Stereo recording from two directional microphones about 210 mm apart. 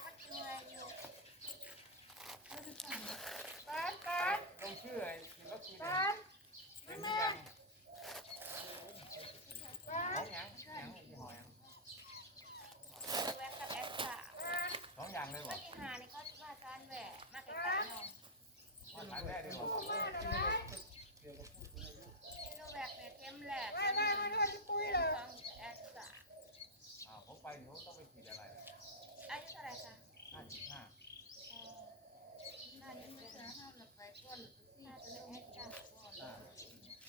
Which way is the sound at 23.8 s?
50° left (ahead or behind).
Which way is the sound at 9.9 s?
35° left (ahead or behind).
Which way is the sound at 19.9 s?
50° left (ahead or behind).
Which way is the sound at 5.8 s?
15° left (ahead or behind).